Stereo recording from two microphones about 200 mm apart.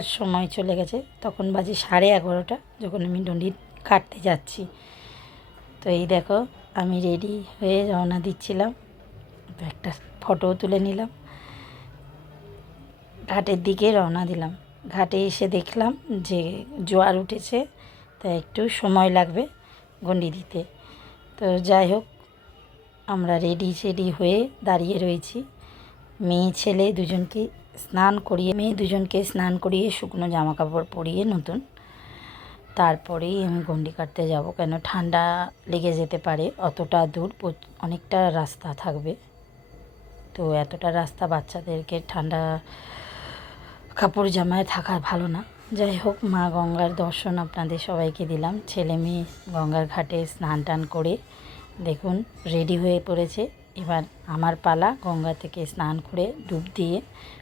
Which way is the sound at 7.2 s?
30° left (ahead or behind).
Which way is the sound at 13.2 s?
10° left (ahead or behind).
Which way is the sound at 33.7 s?
10° left (ahead or behind).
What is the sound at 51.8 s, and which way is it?
A woman's voice, 5° left (ahead or behind).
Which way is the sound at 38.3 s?
10° left (ahead or behind).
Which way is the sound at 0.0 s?
5° left (ahead or behind).